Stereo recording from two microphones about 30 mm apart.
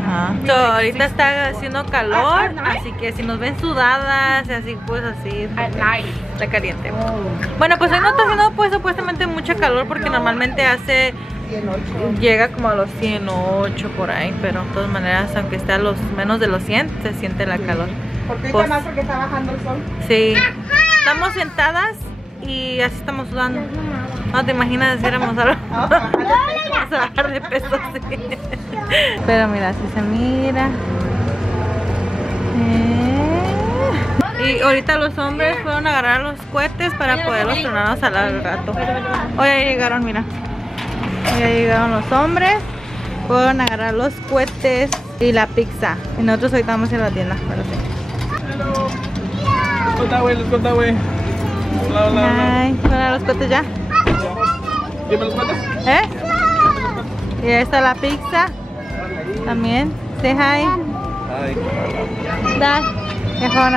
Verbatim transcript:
Ajá. So, ahorita está haciendo calor, así que si nos ven sudadas, así pues así, está caliente. Bueno, pues hoy no está haciendo pues supuestamente mucho calor porque normalmente hace, llega como a los ciento ocho por ahí, pero de todas maneras, aunque esté a los menos de los cien, se siente la calor. Porque pues, más porque está bajando el sol. Sí, estamos sentadas y así estamos sudando. No te imaginas si éramos algo. Vamos a bajar de peso, sí. Pero mira, así se mira. Eh. Y ahorita los hombres fueron a agarrar los cohetes para poderlos tronarnos al rato. Hoy ya llegaron, mira. Ya llegaron los hombres. Fueron a agarrar los cohetes y la pizza. Y nosotros ahorita vamos a ir a la tienda. Pero sí. Let's go that way, let's go that way. Hola, hola, hola. Ay, ¿fueron los cohetes ya? ¿Dime los cohetes? ¿Eh? Y ahí está la pizza. También. Say hi. Hi. Dad.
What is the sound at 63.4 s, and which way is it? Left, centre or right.
Speech, centre.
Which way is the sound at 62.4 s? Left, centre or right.
Left.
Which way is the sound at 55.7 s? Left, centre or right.
Centre.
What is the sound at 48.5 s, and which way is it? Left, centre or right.
Vehicle, centre.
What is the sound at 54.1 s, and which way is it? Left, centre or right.
Children playing, centre.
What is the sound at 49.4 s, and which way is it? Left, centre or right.
Cat, centre.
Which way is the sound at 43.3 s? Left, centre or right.
Centre.